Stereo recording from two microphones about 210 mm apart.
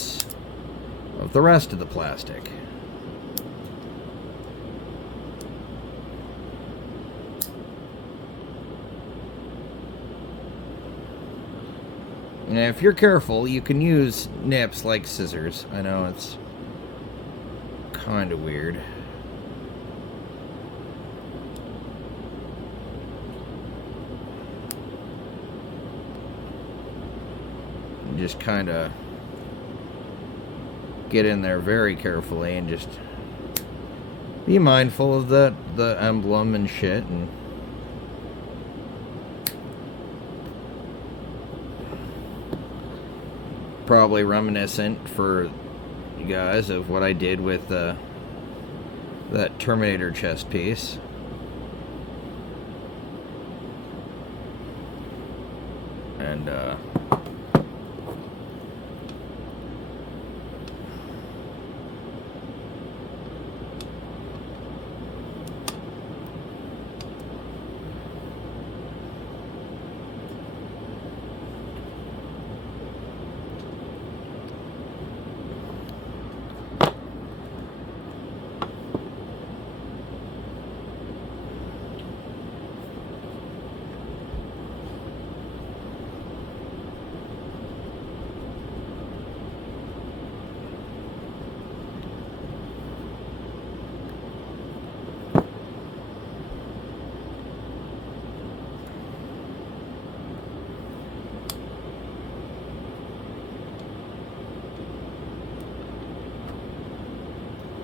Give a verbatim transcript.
of the rest of the plastic. Now, if you're careful, you can use nips like scissors. I know it's kind of weird. And just kind of get in there very carefully and just be mindful of the, the emblem and shit. And probably reminiscent for you guys of what I did with uh, that Terminator chest piece. And uh,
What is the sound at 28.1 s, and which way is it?
Speech, 55° left (ahead or behind).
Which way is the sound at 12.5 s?
55° left (ahead or behind).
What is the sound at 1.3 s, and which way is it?
Speech, 55° left (ahead or behind).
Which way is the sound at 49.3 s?
55° left (ahead or behind).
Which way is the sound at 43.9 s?
55° left (ahead or behind).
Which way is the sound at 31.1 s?
55° left (ahead or behind).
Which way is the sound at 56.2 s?
55° left (ahead or behind).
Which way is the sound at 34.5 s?
55° left (ahead or behind).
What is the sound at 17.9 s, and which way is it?
Speech, 55° left (ahead or behind).